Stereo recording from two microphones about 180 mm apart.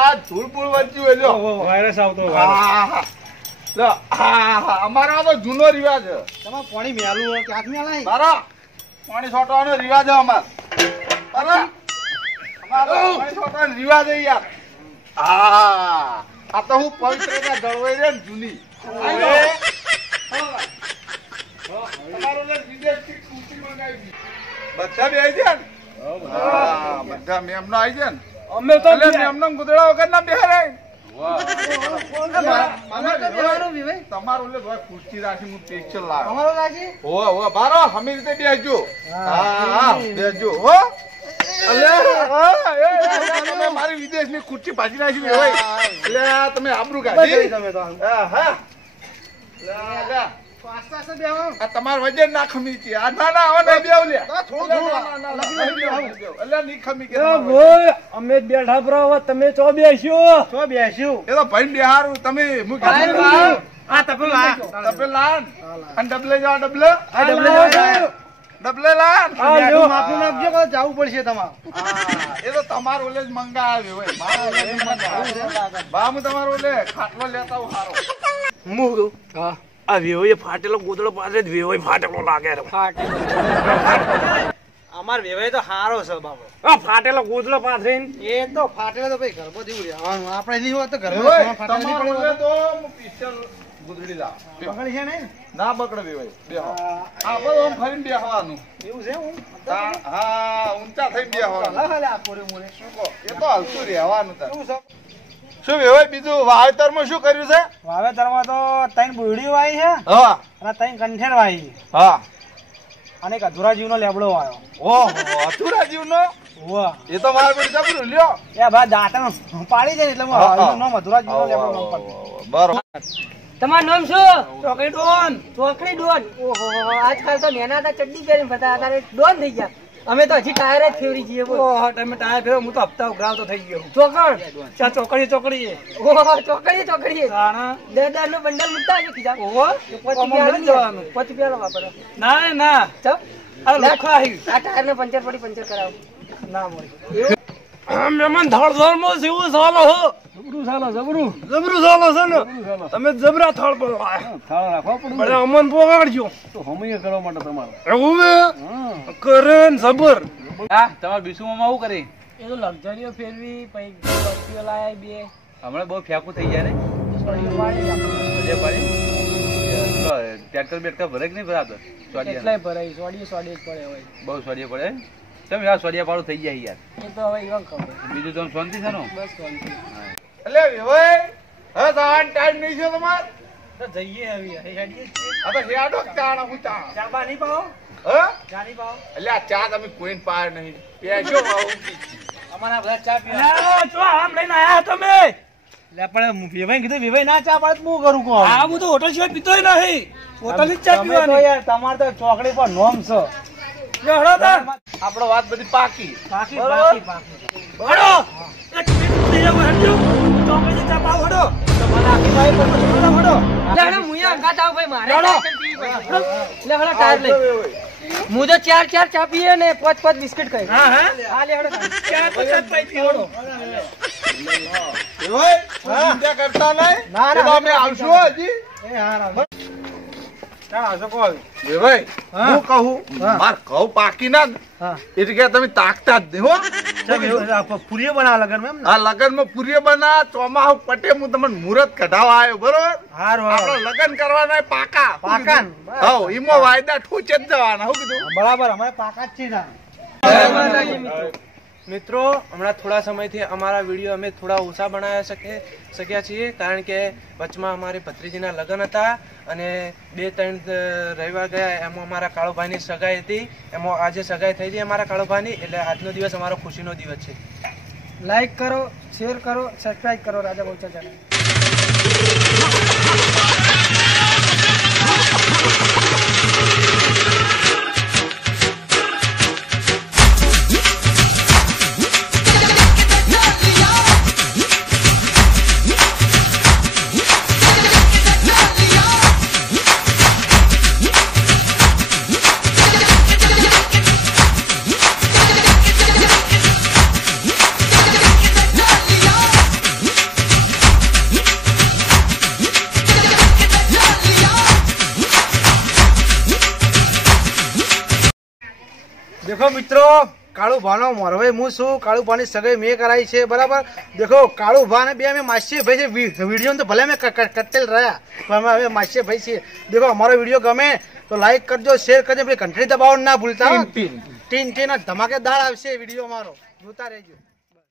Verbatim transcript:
આ ધૂળ પૂળ વચ્યું હોય જો વાયરસ આવતો હા લો હા અમારો તો જૂનો રિવાજ છે તમારે પાણી મેલું હોય ક્યાંથી મેલાય બરાબર પાણી છોટવાનો રિવાજ છે અમાર બરાબર અમારો પાણી છોટવાનો રિવાજ છે યાર હા આ તો હું પવિત્રતા જળવાઈ રે જૂની તમારો ને વિદેશથી કુર્સી મંગાવી બધા બે આવી છે ને હા બધા મેમનો આવી છે ને અમે તો મેમનો ગુદડા વગર ના બેહરે તમારો ખુરશી રાખી હું સ્પેશિયલ લાવ તમારો રાખી હો હો બારો હમી રીતે બેસજો હા હા બેસજો હો અલે તમે મારી વિદેશની ખુરશી ભાજી નાખી હોય એટલે તમે આબરૂ કાઢી તમે તો હા હા લે પાસ્તા સે બેહો આ તમાર વજન ના ખમી છે આ ના ના આવો નહીં બેવ લે થોડું થોડું અલ્લા ની ખમી કે ઓય અમે બેઠા બરો તમે ચો બેસ્યો ચો બેસ્યો એ તો ભાઈ બેહારું તમે મુ આ તપલા તપલાન અન ડબલે જા ડબલે આ ડબલે જા ડબલે લાન આ લ્યો માફી નાખજો કે જાવું પડશે તમાર હા એ તો તમાર ઓલે જ મંગાવ્યો હોય મારો ઓલે મંગાવ્યો બા હું તમાર ઓલે ખાટલો લેતા હું હારો મુ હા આ વેવોય ફાટેલો ગોદડો પાસે જ વેવોય ફાટેલો લાગે રે ફાટેલો અમાર વેવોય તો હારો છે બાબો આ ફાટેલો ગોદડો પાસે એ તો ફાટેલો તો ભાઈ ઘરબો દીવડી આપણે ની હોત તો ઘરબો ફાટેલી પડે તો હું પિસ્તલ ગોદડી લા બગડી છે ને ના બગડે વેવોય બેહો આ બધું આમ ફરીને બેહવાનું એવું છે હું હા ઊંચા થઈને બેહવાનું હા હાલે આ કોરે મોરે શું કો એ તો હલતું રહેવાનું તાર શું છે શું વેવાય બીજું વાવેતરમાં શું કર્યું છે વાવેતરમાં તો ત્રણ બુડી વાઈ છે હા અને ત્રણ કંઠેર વાઈ હા અને એક અધૂરા જીવનો લેબડો વાયો ઓહો અધૂરા જીવનો વાહ એ તો મારે બડી જબરું લ્યો એ ભા દાંતનો પાડી દે એટલે હું નામ અધૂરા જીવનો લેબડો નામ પાડી બરોબર તમારું નામ શું ચોકડી ડોન ચોકડી ડોન ઓહો આજકાલ તો નેના તા ચડ્ડી પહેરીને બધા તારે ડોન થઈ ગયા અમે તો હજી ટાયર જ ફેવરી જઈએ ઓહો તમે ટાયર ફેરો હું તો હપ્તા ઉઘરાવ તો થઈ ગયો ચોકડ ચા ચોકડી ચોકડી ઓહો ચોકડી ચોકડી સાણા દાદા નો બંડલ મુકતા છે કીધા ઓહો પચી પેલા જવાનું પચી પેલા વાપરો ના ના ચપ આ લખો આવી આ ટાયર ને પંચર પડી પંચર કરાવ ના મળી મેમન થળ થળ મો જીવ સાલો હો જબરું સાલો જબરું જબરું સાલો છે ને તમે જબરા થળ પર થળ રાખો પણ અમન પોગાડજો તો હમય કરવા માટે તમારો એવું મે કરન જબર હા તમાર બીસુમાં આવું કરી એ તો લક્ઝરીઓ ફેરવી પઈ બસ્તીઓ લાય બે હમણે બહુ ફેકું થઈ જાય ને પાડી પાડી પાડી ટ્રેક્ટર બેટકા ભરે કે નહીં ભરાતો સોડી એટલે ભરાઈ સોડી સોડી પડે હોય બહુ સોડી પડે તમે યાર સોડિયા પાડો થઈ જાય યાર એ તો હવે ઈવન ખબર બીજું તો શાંતિ છે ને બસ શાંતિ એટલે હવે હવે સાન ટાઈમ નહીં છે તમાર તો જઈએ આવી હેડીએ આ તો હેડો કાણા હુતા ચા બા નહીં પાઓ હ ચા નહીં પાઓ એટલે આ ચા તમે કોઈન પાર નહીં પેજો આવું અમારા બધા ચા પીવા જો આમ લઈને આયા તમે લે પણ વેવાઈ કીધું વેવાઈ ના ચા પાડ હું કરું કો આ હું તો હોટલ સિવાય પીતોય નહીં હોટલ ની ચા પીવાની તો યાર તમાર તો ચોકડી પર નોમ છે હેડો તા આપણો વાત બધી પાકી પાકી પાકી પાકી હેડો એક મિનિટ લઈ આવો હેડો ચોકડી ની ચા પાવ હેડો તો મને આખી ભાઈ પર હેડો હેડો લે હેડો મુયા કા જાવ ભાઈ મારે લે હેડો ટાયર લે હું તો ચાર ચાર ચા પીએ ને પાંચ પાંચ બિસ્કિટ ખાઈ હા હા આ લે હેડો ચાર પાંચ પાઈ પીવડો ઓય હા ચિંતા કરતા નહીં ના ના અમે આવશું હજી એ હા રામ ચાલ આવજો કોલ બે ભાઈ હું કહું માર કહું પાકી ના હા એટલે કે તમે તાકતા જ હો પૂરી બના લગન માં આ લગન માં પૂરી બના ચોમાહુ પટે હું તમને મુહૂર્ત કઢાવા આવ્યો બરોબર હારું આપણે લગન કરવાના પાકા પાકા હો ઈમો વાયદા ઠોચે જ જવાના હું કીધું બરાબર અમે પાકા જ છીએ ના મિત્રો હમણાં થોડા સમયથી અમારા વિડીયો અમે થોડા ઓછા બનાવી શકે શક્યા છીએ કારણ કે વચમાં અમારી ભત્રીજીના લગ્ન હતા અને બે ત્રણ રવિવાર ગયા એમાં અમારા કાળુભાઈની સગાઈ હતી એમાં આજે સગાઈ થઈ હતી અમારા કાળુભાઈની એટલે આજનો દિવસ અમારો ખુશીનો દિવસ છે લાઈક કરો શેર કરો સબસ્ક્રાઈબ કરો રાજા બહુચર ચેનલ देखो मित्रों कालू भानो मोरवे मु छू कालू भानी सगाई में कराई छे बराबर देखो कालू भा ने बे में मासी भाई छे वीडियो तो भले में कटेल रहा पर हमें मासी भाई छे देखो हमारा वीडियो गमे तो लाइक करजो शेर करजो अपनी घंटी दबावो ना भूलता टीन टीन टीन धमाकेदार आवशे वीडियो हमारो जोता रहेजो।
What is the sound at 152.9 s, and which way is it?
Speech, centre (ahead or behind).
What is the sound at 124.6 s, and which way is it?
A man's voice, 10° left (ahead or behind).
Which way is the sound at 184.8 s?
Centre (ahead or behind).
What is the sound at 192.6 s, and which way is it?
Speech, 20° right (ahead or behind).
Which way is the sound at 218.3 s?
Centre (ahead or behind).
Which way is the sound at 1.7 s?
50° right (ahead or behind).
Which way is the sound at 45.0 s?
15° left (ahead or behind).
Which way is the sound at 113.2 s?
20° left (ahead or behind).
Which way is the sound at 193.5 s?
Centre (ahead or behind).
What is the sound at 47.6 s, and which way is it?
A man's voice, 15° right (ahead or behind).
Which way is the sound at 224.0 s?
Centre (ahead or behind).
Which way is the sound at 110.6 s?
15° left (ahead or behind).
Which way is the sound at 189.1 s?
Centre (ahead or behind).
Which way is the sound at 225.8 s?
25° left (ahead or behind).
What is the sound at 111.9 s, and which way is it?
Speech, 10° right (ahead or behind).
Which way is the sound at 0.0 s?
15° right (ahead or behind).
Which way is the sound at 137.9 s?
15° right (ahead or behind).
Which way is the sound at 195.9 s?
65° right (ahead or behind).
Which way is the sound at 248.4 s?
40° left (ahead or behind).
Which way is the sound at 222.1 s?
60° right (ahead or behind).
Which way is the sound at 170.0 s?
10° right (ahead or behind).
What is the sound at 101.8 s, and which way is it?
Speech, 15° right (ahead or behind).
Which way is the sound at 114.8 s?
10° right (ahead or behind).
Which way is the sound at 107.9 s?
15° left (ahead or behind).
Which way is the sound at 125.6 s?
15° right (ahead or behind).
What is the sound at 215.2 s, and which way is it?
Speech, centre (ahead or behind).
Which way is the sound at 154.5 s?
15° right (ahead or behind).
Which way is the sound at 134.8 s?
10° left (ahead or behind).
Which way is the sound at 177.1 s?
5° left (ahead or behind).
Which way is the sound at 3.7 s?
15° right (ahead or behind).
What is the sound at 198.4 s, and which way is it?
A man's voice, 25° left (ahead or behind).